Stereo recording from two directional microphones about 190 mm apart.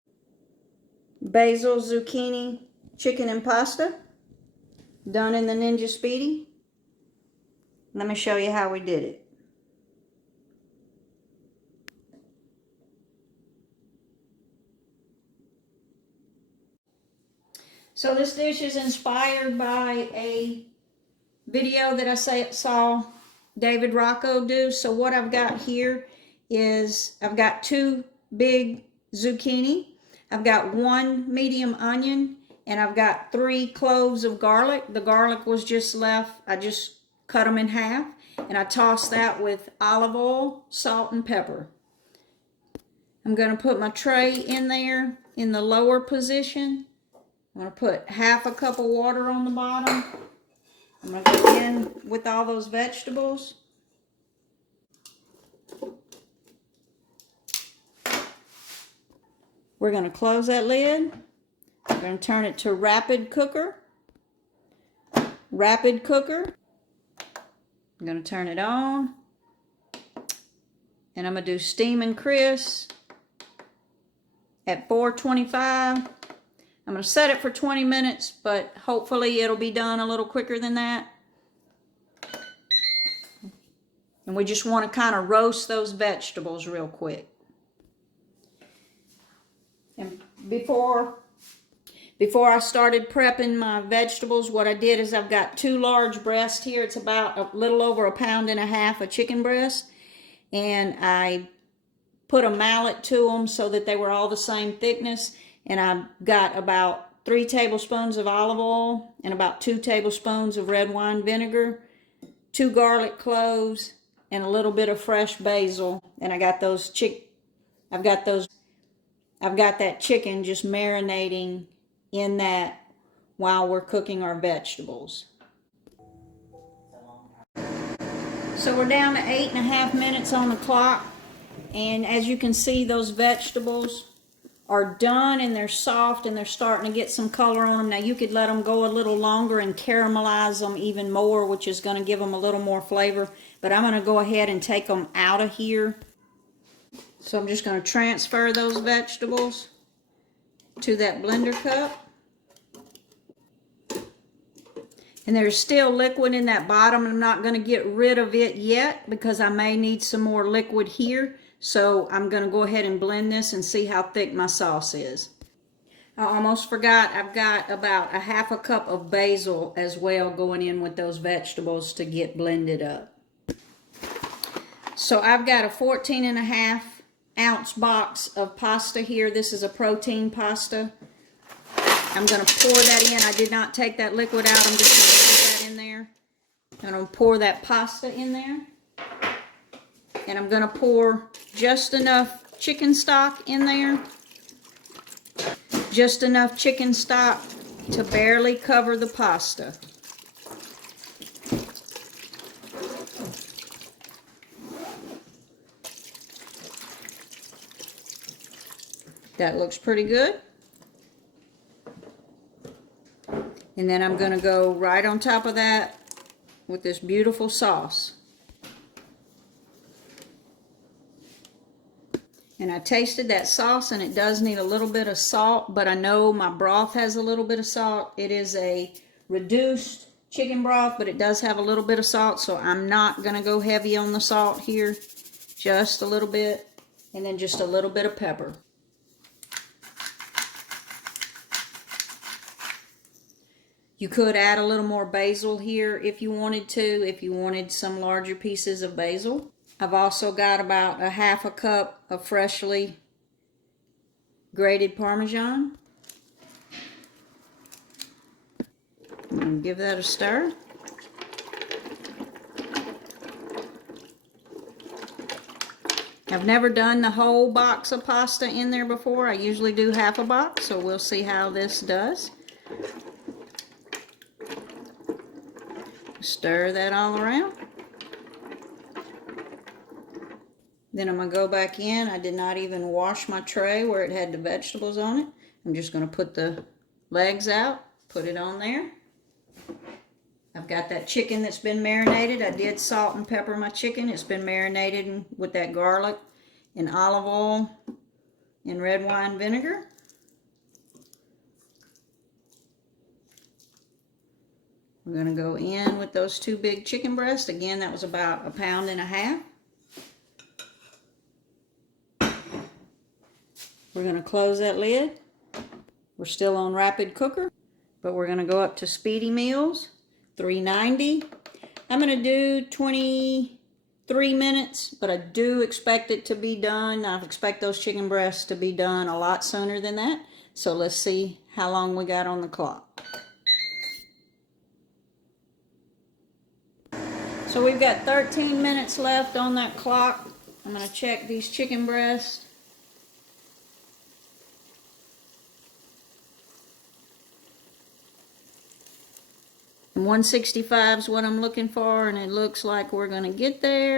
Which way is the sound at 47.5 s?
50° left (ahead or behind).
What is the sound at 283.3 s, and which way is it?
Speech, 50° left (ahead or behind).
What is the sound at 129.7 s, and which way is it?
Speech, 30° left (ahead or behind).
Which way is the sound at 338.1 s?
15° left (ahead or behind).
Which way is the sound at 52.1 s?
50° left (ahead or behind).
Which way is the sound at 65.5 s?
30° left (ahead or behind).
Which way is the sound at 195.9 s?
60° left (ahead or behind).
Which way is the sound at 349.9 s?
60° left (ahead or behind).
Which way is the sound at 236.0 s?
60° left (ahead or behind).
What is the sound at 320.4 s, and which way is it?
Speech, 35° left (ahead or behind).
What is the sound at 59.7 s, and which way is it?
Speech, 35° left (ahead or behind).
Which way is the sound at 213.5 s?
60° left (ahead or behind).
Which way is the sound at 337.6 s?
35° left (ahead or behind).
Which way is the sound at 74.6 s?
5° right (ahead or behind).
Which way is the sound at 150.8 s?
60° left (ahead or behind).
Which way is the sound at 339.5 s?
30° left (ahead or behind).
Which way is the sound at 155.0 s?
60° left (ahead or behind).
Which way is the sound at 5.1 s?
20° right (ahead or behind).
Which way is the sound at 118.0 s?
35° left (ahead or behind).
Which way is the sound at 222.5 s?
60° left (ahead or behind).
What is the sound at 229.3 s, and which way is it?
Speech, 45° left (ahead or behind).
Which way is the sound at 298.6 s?
65° left (ahead or behind).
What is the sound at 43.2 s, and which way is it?
Speech, 60° left (ahead or behind).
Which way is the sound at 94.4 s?
40° left (ahead or behind).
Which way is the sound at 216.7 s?
60° left (ahead or behind).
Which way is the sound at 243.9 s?
50° left (ahead or behind).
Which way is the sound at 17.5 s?
65° left (ahead or behind).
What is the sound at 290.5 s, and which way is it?
Speech, 65° left (ahead or behind).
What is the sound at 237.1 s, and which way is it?
Speech, 45° left (ahead or behind).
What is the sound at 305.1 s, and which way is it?
Speech, 60° left (ahead or behind).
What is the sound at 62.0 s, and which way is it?
Speech, 35° left (ahead or behind).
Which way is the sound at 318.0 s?
5° right (ahead or behind).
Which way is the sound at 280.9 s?
55° left (ahead or behind).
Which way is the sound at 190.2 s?
60° left (ahead or behind).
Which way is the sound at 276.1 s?
65° left (ahead or behind).